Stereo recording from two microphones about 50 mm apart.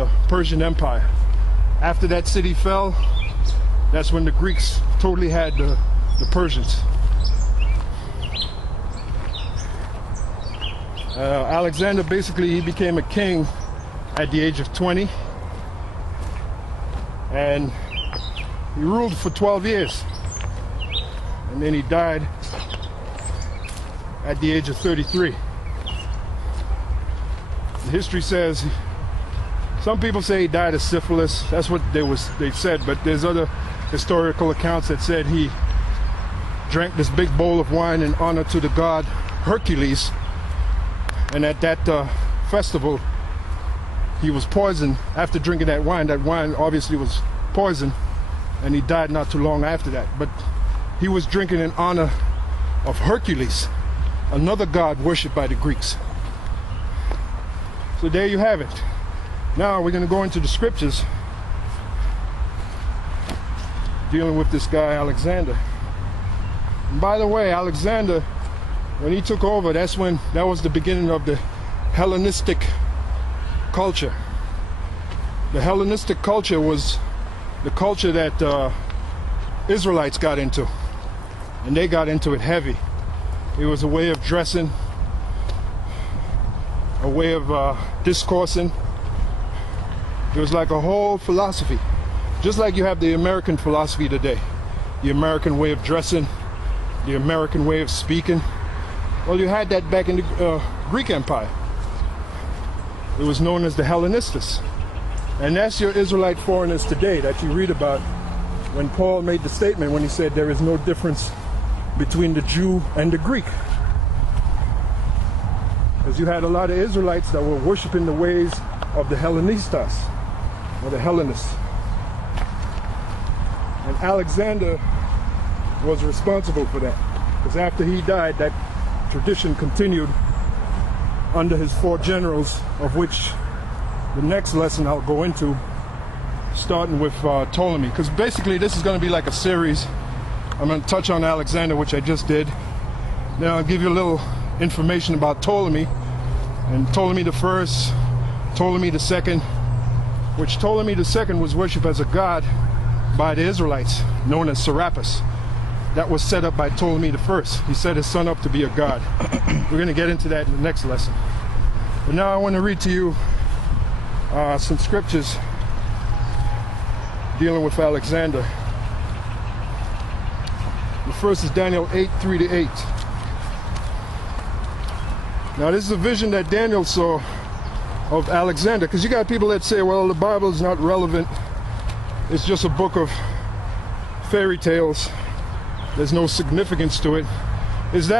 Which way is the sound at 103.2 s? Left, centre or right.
Centre.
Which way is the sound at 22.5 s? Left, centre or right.
Right.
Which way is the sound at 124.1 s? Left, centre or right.
Right.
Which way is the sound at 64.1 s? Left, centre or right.
Centre.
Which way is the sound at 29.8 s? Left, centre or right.
Centre.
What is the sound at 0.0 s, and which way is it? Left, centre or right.
Speech, centre.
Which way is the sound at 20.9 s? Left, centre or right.
Centre.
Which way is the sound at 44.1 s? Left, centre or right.
Centre.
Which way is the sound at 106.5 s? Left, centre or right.
Right.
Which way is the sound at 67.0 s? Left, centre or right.
Centre.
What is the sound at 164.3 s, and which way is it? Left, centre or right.
Speech, centre.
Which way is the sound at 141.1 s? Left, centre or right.
Centre.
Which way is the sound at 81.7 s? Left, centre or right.
Centre.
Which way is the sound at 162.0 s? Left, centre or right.
Centre.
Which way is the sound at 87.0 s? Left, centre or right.
Centre.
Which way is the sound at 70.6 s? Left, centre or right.
Centre.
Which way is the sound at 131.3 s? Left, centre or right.
Right.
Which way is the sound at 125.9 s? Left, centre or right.
Right.